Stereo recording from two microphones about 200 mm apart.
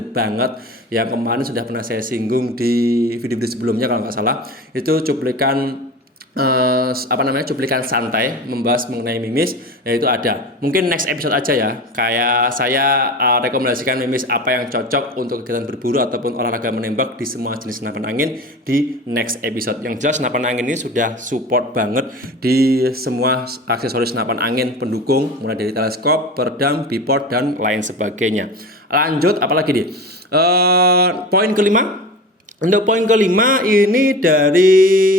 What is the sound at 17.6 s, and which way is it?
Speech, 45° right (ahead or behind).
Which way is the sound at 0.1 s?
50° right (ahead or behind).